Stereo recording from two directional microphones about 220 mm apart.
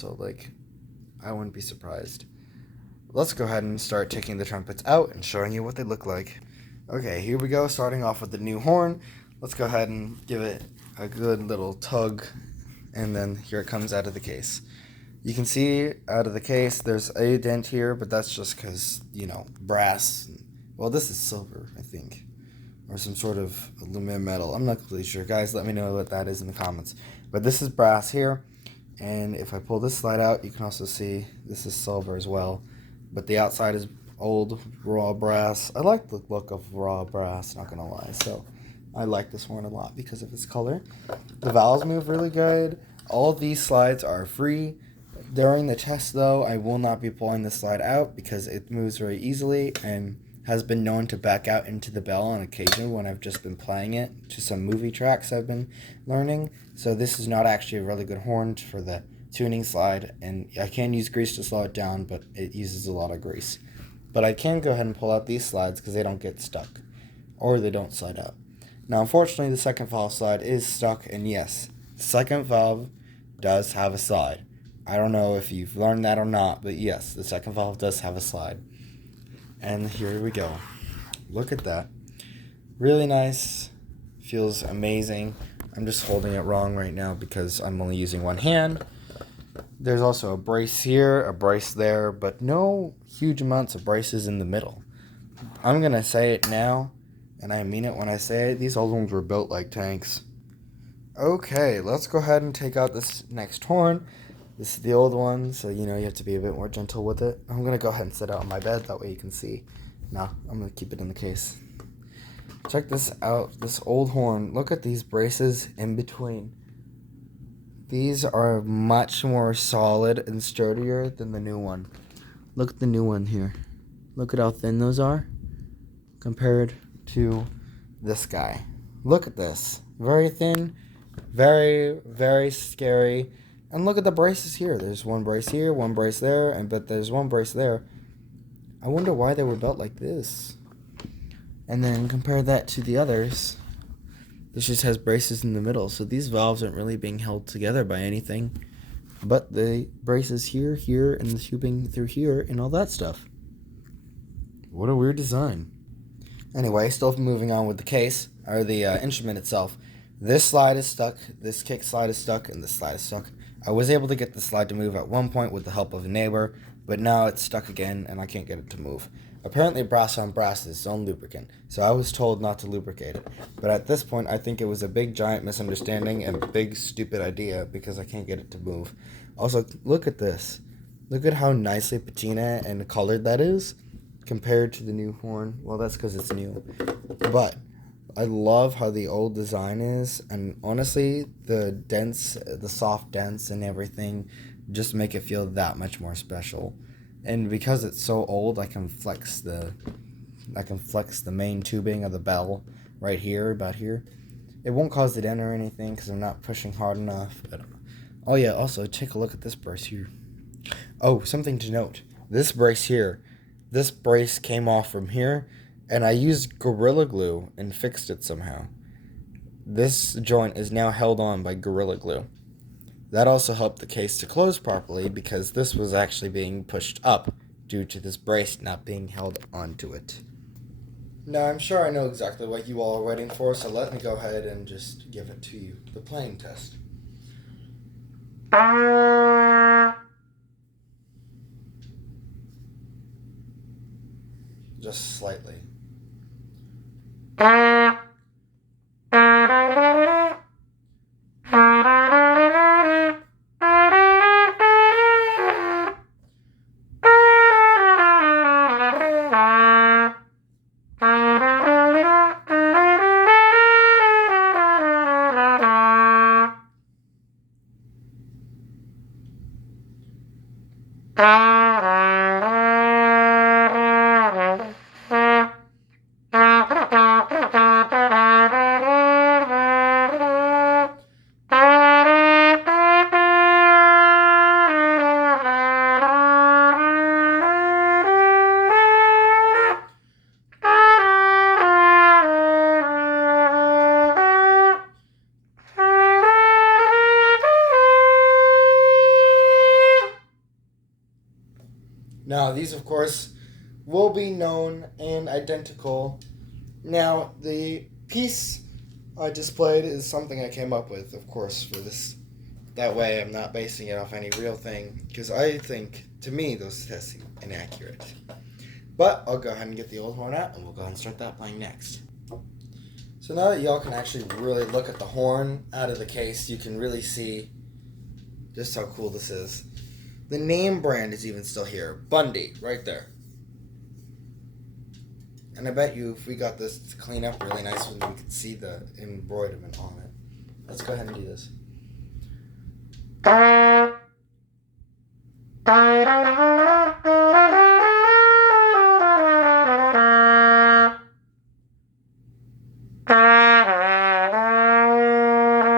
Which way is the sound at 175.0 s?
15° right (ahead or behind).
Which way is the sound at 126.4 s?
5° right (ahead or behind).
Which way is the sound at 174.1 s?
30° right (ahead or behind).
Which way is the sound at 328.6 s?
15° right (ahead or behind).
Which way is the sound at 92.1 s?
15° right (ahead or behind).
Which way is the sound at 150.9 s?
30° right (ahead or behind).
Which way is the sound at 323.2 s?
20° right (ahead or behind).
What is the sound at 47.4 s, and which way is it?
Cutlery, 30° right (ahead or behind).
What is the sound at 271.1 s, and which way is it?
Trumpet, centre (ahead or behind).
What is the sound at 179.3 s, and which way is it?
Speech, 10° right (ahead or behind).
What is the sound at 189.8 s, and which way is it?
Speech, 30° right (ahead or behind).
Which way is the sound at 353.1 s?
10° right (ahead or behind).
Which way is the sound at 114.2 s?
25° right (ahead or behind).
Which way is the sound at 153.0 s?
20° right (ahead or behind).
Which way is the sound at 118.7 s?
30° right (ahead or behind).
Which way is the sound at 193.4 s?
30° right (ahead or behind).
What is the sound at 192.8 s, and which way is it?
Speech, 10° right (ahead or behind).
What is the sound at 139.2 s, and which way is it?
Speech, 20° right (ahead or behind).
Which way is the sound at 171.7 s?
15° right (ahead or behind).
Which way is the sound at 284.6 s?
5° right (ahead or behind).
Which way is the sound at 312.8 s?
15° right (ahead or behind).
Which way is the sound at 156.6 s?
25° right (ahead or behind).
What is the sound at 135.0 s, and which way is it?
Speech, 30° right (ahead or behind).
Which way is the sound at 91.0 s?
Centre (ahead or behind).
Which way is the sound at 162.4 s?
30° right (ahead or behind).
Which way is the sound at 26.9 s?
10° right (ahead or behind).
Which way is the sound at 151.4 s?
20° right (ahead or behind).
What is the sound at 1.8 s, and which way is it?
Speech, 5° right (ahead or behind).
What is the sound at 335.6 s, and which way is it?
Speech, 20° right (ahead or behind).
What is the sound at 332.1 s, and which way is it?
Speech, 20° right (ahead or behind).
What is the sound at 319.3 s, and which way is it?
Speech, 15° right (ahead or behind).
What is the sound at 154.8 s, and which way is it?
Speech, 20° right (ahead or behind).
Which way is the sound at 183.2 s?
15° right (ahead or behind).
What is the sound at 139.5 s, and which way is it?
Speech, 35° right (ahead or behind).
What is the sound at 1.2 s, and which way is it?
Speech, 20° right (ahead or behind).